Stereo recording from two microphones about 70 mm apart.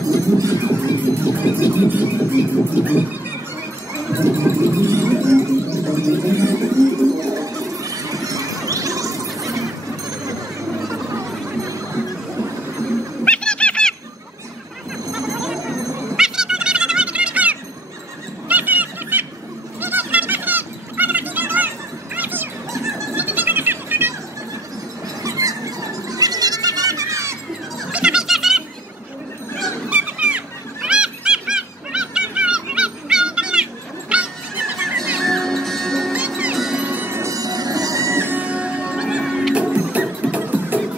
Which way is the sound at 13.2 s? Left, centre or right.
Centre.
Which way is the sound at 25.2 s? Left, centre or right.
Right.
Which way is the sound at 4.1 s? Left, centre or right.
Right.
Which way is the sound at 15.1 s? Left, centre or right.
Centre.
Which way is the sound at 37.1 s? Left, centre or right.
Right.